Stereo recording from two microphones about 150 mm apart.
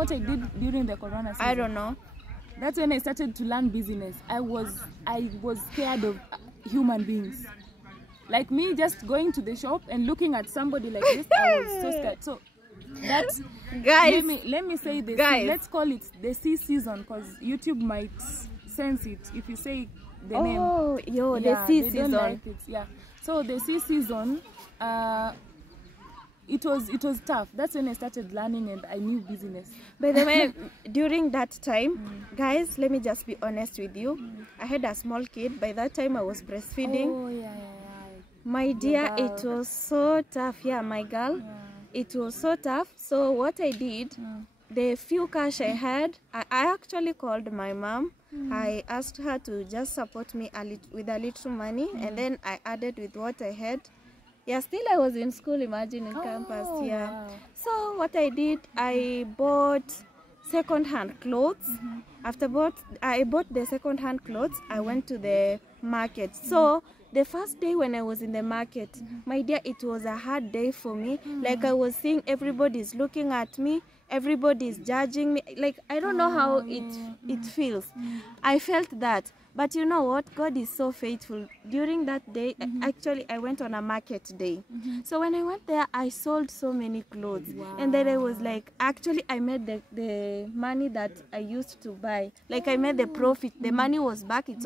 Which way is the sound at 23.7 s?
25° right (ahead or behind).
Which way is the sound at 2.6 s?
20° right (ahead or behind).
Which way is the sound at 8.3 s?
25° right (ahead or behind).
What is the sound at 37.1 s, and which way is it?
Speech, 25° right (ahead or behind).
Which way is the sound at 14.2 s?
25° right (ahead or behind).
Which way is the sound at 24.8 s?
25° right (ahead or behind).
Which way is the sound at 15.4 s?
20° right (ahead or behind).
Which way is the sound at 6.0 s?
20° right (ahead or behind).